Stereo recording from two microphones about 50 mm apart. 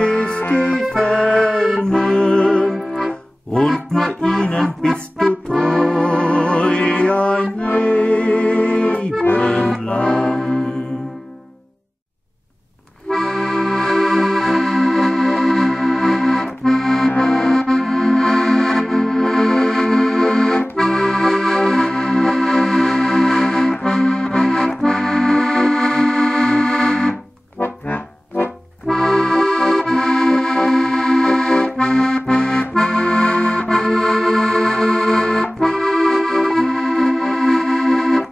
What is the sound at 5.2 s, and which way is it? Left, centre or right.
Music, centre.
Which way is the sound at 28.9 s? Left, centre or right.
Centre.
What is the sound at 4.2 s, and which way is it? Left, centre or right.
Accordion, centre.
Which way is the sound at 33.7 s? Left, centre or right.
Centre.